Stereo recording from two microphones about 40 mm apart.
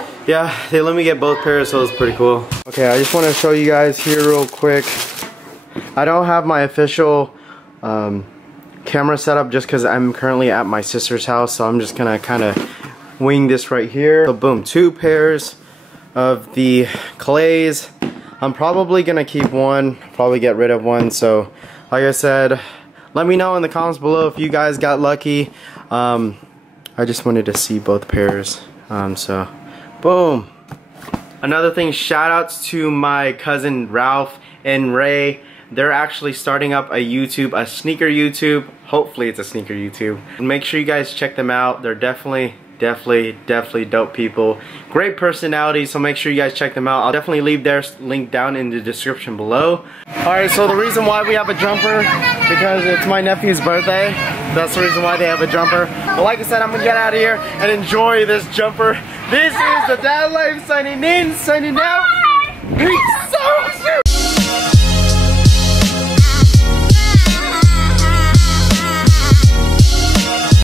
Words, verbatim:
yeah, they let me get both pairs, so it's pretty cool. Okay, I just want to show you guys here real quick. I don't have my official um, camera setup just because I'm currently at my sister's house, so I'm just gonna kind of wing this right here. So boom, two pairs of the clays. I'm probably gonna keep one, probably get rid of one. So like I said, let me know in the comments below if you guys got lucky. um, I just wanted to see both pairs. Um, so boom. Another thing, shout outs to my cousin Ralph and Ray. They're actually starting up a YouTube, a sneaker YouTube. Hopefully it's a sneaker YouTube. Make sure you guys check them out. They're definitely Definitely, definitely dope people. Great personality, so make sure you guys check them out. I'll definitely leave their link down in the description below. Alright, so the reason why we have a jumper, because it's my nephew's birthday. That's the reason why they have a jumper. But like I said, I'm gonna get out of here and enjoy this jumper. This is the Dad Life signing in, signing out. Peace out.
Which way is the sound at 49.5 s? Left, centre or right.
Centre.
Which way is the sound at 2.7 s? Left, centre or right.
Centre.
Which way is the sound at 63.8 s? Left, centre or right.
Centre.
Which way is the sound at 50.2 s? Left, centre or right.
Centre.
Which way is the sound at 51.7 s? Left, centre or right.
Left.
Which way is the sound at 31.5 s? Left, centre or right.
Centre.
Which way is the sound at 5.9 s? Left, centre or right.
Centre.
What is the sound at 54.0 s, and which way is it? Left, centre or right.
Speech, left.